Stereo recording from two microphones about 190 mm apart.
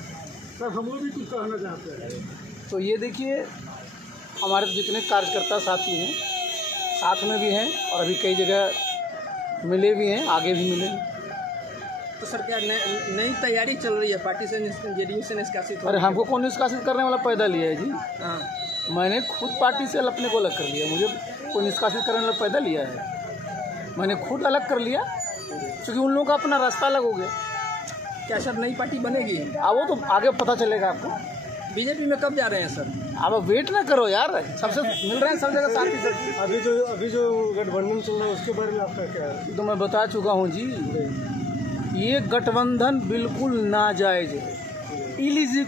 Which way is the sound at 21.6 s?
10° left (ahead or behind).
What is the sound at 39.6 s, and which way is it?
A man's voice, 10° left (ahead or behind).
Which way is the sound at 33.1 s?
10° left (ahead or behind).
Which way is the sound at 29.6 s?
5° left (ahead or behind).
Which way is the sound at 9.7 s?
5° left (ahead or behind).